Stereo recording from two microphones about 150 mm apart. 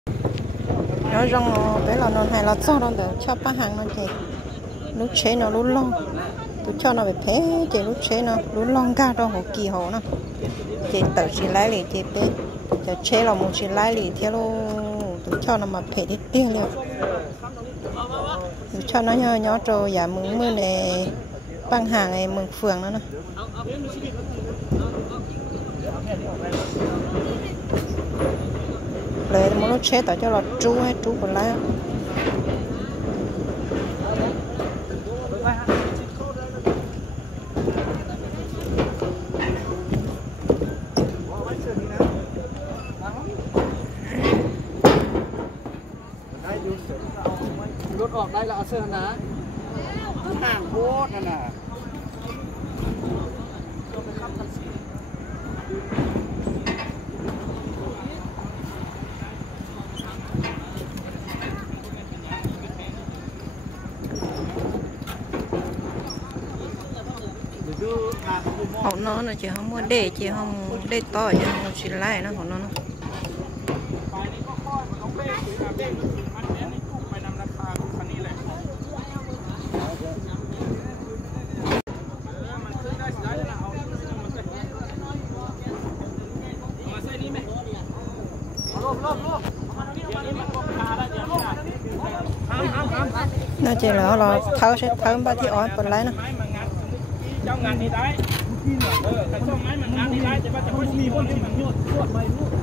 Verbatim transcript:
Nó rong bé là nó hay là sao nó được cho ba hàng nó chị lúc chế nó lúc long tôi cho nó bị phế chị lúc chế nó lúc long ca đó hồ kỳ hồ nó chị tự chị lấy liền chị bé chị chế là một chị lấy liền theo luôn tôi cho nó mà phế đi tiền liền tôi cho nó nhỏ nhỏ rồi giả mừng mưa này băng hàng này mừng phường nó nè lấy một lúc chế tạo cho là chú hay chú còn lại rútออกได้แล้วเอาเสื้อนะห่างโคตรนั่นน่ะhọ nó là chỉ không mua để chỉ không để to chỉ không chỉ lại nó họ nó nó chỉ là là tháo sẽ tháo ba tí ỏi bật lấy nó trong ngàn thì đấy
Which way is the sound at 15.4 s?
25° left (ahead or behind).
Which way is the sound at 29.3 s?
20° left (ahead or behind).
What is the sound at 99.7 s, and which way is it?
Speech, 65° right (ahead or behind).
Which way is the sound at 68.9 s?
15° left (ahead or behind).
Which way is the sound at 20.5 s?
25° left (ahead or behind).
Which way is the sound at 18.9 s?
25° left (ahead or behind).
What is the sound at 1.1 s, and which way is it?
A woman's voice, 15° left (ahead or behind).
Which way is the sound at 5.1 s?
25° left (ahead or behind).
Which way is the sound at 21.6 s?
25° left (ahead or behind).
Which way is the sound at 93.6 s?
20° left (ahead or behind).